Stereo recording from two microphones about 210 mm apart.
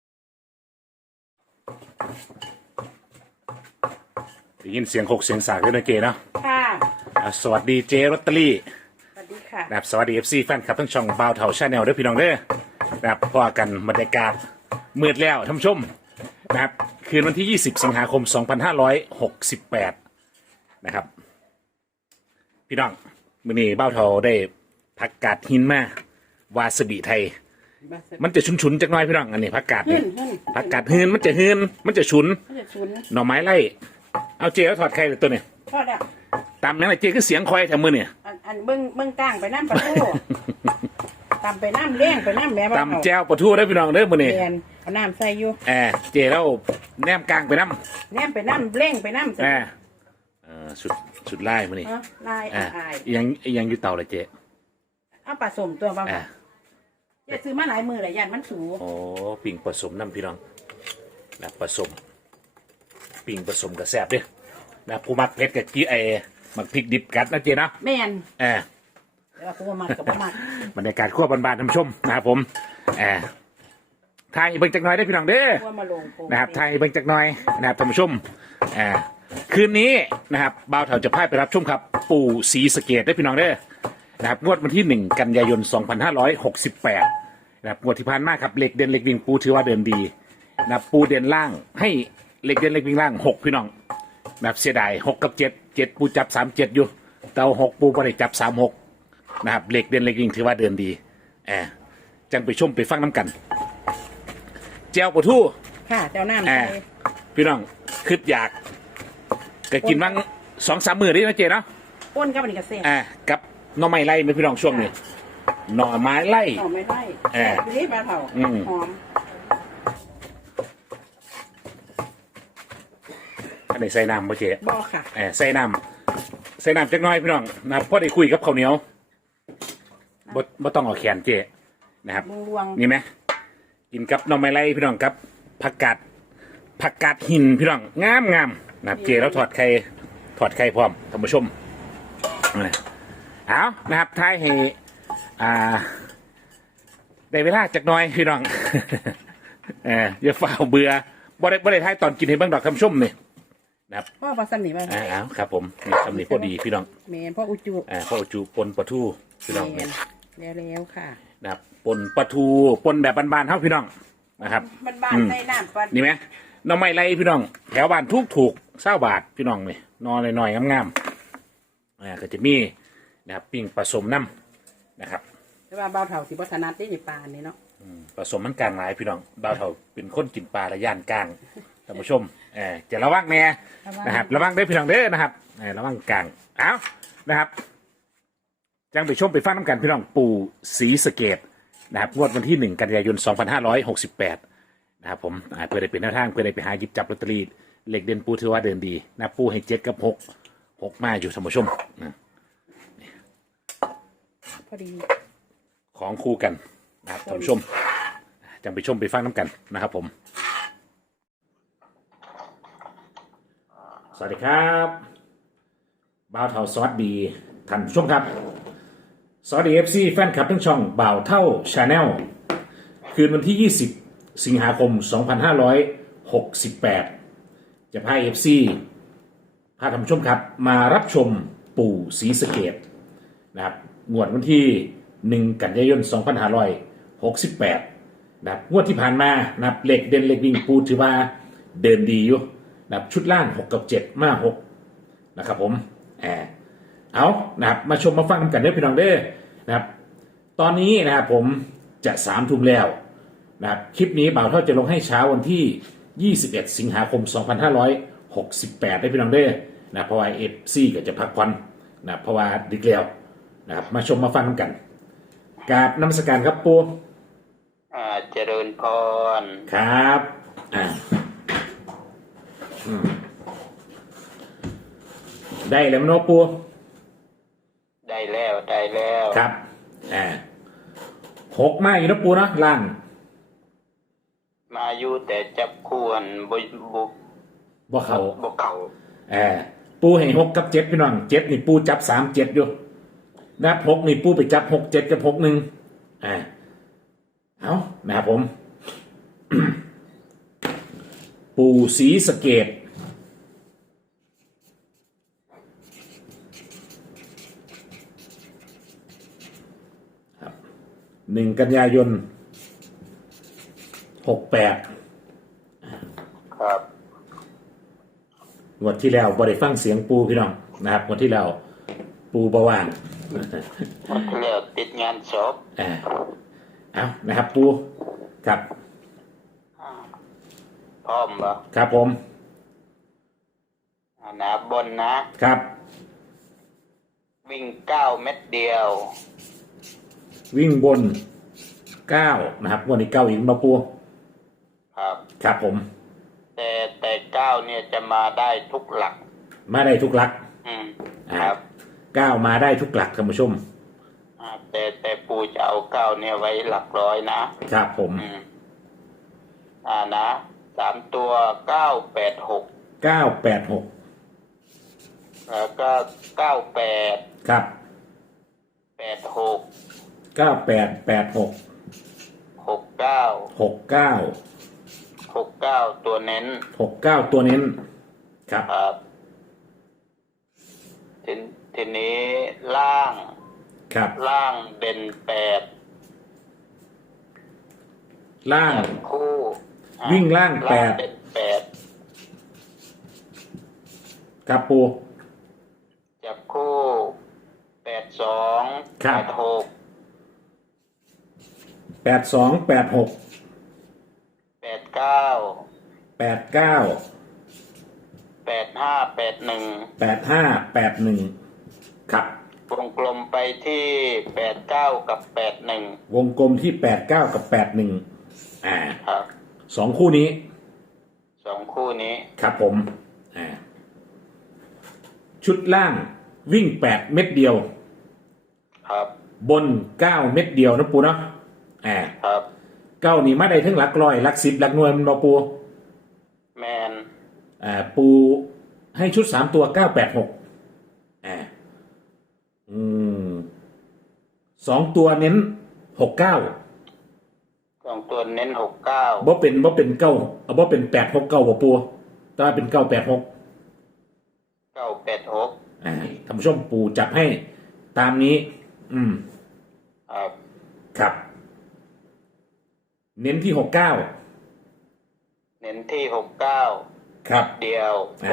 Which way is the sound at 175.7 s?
15° right (ahead or behind).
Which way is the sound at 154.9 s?
Centre (ahead or behind).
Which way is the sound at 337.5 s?
Centre (ahead or behind).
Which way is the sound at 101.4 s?
Centre (ahead or behind).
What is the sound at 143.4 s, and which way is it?
Speech, 10° left (ahead or behind).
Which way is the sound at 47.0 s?
Centre (ahead or behind).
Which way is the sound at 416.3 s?
10° right (ahead or behind).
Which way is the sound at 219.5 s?
10° right (ahead or behind).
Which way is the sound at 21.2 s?
Centre (ahead or behind).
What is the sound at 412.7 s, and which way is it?
Speech, centre (ahead or behind).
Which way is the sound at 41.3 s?
5° right (ahead or behind).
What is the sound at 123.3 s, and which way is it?
Chop, 5° left (ahead or behind).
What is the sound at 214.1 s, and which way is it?
Speech, 10° right (ahead or behind).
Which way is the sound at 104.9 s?
Centre (ahead or behind).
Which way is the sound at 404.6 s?
Centre (ahead or behind).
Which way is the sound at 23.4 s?
Centre (ahead or behind).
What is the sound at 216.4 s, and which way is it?
Speech, 10° right (ahead or behind).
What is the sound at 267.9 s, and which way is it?
Speech, 5° right (ahead or behind).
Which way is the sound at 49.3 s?
10° left (ahead or behind).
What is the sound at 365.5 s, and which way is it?
Speech, centre (ahead or behind).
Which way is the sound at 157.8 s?
Centre (ahead or behind).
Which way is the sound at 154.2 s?
45° left (ahead or behind).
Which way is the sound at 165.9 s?
Centre (ahead or behind).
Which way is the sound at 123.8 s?
5° right (ahead or behind).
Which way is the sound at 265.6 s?
5° right (ahead or behind).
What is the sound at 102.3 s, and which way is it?
Speech, centre (ahead or behind).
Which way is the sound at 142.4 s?
Centre (ahead or behind).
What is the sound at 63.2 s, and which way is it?
Speech, 5° right (ahead or behind).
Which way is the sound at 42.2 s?
Centre (ahead or behind).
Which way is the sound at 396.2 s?
Centre (ahead or behind).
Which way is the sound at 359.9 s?
Centre (ahead or behind).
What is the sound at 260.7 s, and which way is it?
Speech, 5° right (ahead or behind).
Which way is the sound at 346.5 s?
Centre (ahead or behind).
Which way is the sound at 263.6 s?
5° right (ahead or behind).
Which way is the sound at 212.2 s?
Centre (ahead or behind).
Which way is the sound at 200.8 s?
5° left (ahead or behind).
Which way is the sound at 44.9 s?
35° left (ahead or behind).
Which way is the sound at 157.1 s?
45° left (ahead or behind).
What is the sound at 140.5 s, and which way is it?
Speech, centre (ahead or behind).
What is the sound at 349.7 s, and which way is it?
Speech, 10° right (ahead or behind).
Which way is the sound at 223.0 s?
10° right (ahead or behind).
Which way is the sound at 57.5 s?
20° right (ahead or behind).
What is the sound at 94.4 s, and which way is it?
Speech, 5° left (ahead or behind).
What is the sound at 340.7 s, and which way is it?
Speech, centre (ahead or behind).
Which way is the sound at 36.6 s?
5° left (ahead or behind).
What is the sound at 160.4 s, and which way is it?
Speech, 50° left (ahead or behind).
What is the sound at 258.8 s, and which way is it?
Speech, 10° right (ahead or behind).